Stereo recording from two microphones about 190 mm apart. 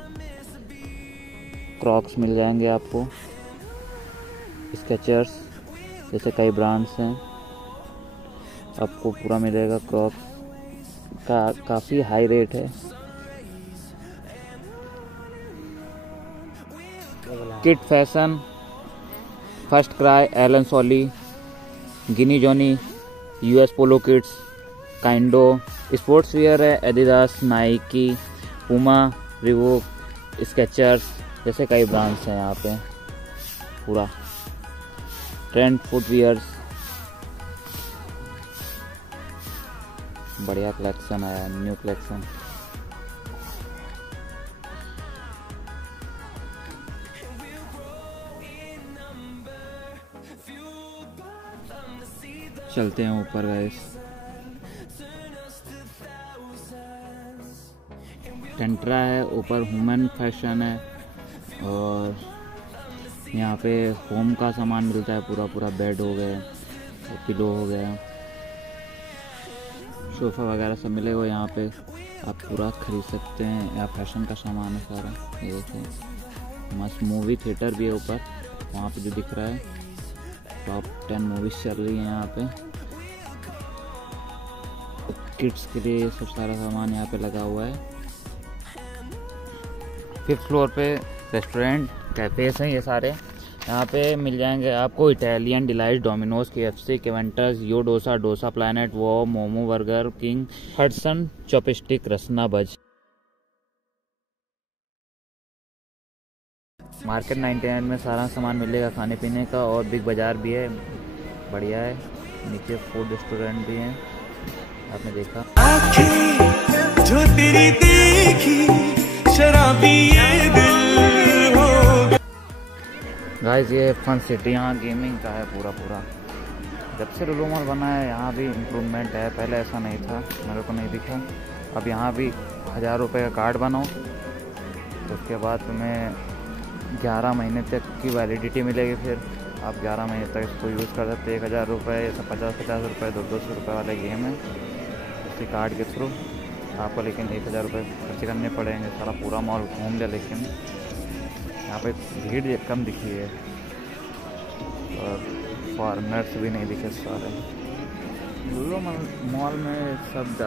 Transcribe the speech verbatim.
Crocs मिल जाएंगे आपको, Skechers जैसे कई ब्रांड्स हैं आपको पूरा मिलेगा। क्रॉक्स का काफ़ी हाई रेट है। Kid fashion, first cry, Elon सोली, गिनी Johnny, US Polo kids, काइंडो, sports wear है Adidas, Nike, Puma, Reebok, Skechers जैसे कई ब्रांड्स हैं यहाँ पे। पूरा ट्रेंड फुटवियर्स, बढ़िया कलेक्शन आया, न्यू कलेक्शन। चलते हैं ऊपर गाइस। टेंट्रा है, ऊपर वुमेन फैशन है और यहाँ पे होम का सामान मिलता है। पूरा पूरा बेड हो गया, पिलो हो गया, सोफ़ा वगैरह सब मिलेगा यहाँ पे। आप पूरा खरीद सकते हैं। यहाँ फैशन का सामान है सारा। ये देखें, मस्त मूवी थिएटर भी है ऊपर वहाँ पे जो दिख रहा है। टॉप टेन मूवीज चल रही है यहाँ पे। किड्स के लिए सब सारा सामान यहाँ पे लगा हुआ है। फिफ्थ फ्लोर पे रेस्टोरेंट कैफेज हैं ये सारे। यहाँ पे मिल जाएंगे आपको इटालियन डिलाइट, डोमिनोज, केएफसी, केवेंटस, यो डोसा, डोसा प्लैनेट, वो momo, burger king, Hudson, chopstick, रसना बज। मार्केट नाइन्टी नाइन में सारा सामान मिलेगा खाने पीने का और बिग बाज़ार भी है, बढ़िया है। नीचे फूड रेस्टोरेंट भी है, आपने देखा। आँखें जो तेरी देखी शराबी ये दिल हो। गाइस ये फन सिटी यहाँ गेमिंग का है पूरा पूरा। जब से लुलु मॉल बना है यहाँ भी इम्प्रूवमेंट है, पहले ऐसा नहीं था, मेरे को नहीं दिखा। अब यहाँ भी हज़ार रुपये का कार्ड बनाओ तो उसके बाद तुम्हें ग्यारह महीने तक की वैलिडिटी मिलेगी। फिर आप ग्यारह महीने तक इसको यूज़ कर सकते हैं। एक हज़ार रुपये या पचास पचास रुपये दो दो सौ रुपये वाले गेम है। इसी कार्ड के थ्रू आपको लेकिन एक हज़ार रुपये खर्च करने पड़ेंगे। सारा पूरा मॉल घूम लिया लेकिन यहाँ पे भीड़ कम दिखी है और फॉरेनर्स भी नहीं दिखे सारे। लुलु मॉल में सब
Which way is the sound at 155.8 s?
5° right (ahead or behind).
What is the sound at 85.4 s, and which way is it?
Speech, 35° right (ahead or behind).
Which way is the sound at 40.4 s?
20° right (ahead or behind).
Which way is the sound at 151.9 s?
5° left (ahead or behind).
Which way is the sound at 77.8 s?
30° right (ahead or behind).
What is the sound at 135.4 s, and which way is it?
Speech, 10° right (ahead or behind).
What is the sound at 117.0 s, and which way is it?
Music, centre (ahead or behind).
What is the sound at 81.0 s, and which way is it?
Speech, 30° right (ahead or behind).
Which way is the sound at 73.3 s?
40° right (ahead or behind).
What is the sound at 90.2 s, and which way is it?
Speech, centre (ahead or behind).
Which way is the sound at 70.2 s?
30° right (ahead or behind).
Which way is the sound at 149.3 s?
5° right (ahead or behind).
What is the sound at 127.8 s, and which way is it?
Speech, 10° right (ahead or behind).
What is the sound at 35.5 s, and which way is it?
Speech, 25° right (ahead or behind).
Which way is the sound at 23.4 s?
30° right (ahead or behind).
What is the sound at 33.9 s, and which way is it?
Speech, 15° right (ahead or behind).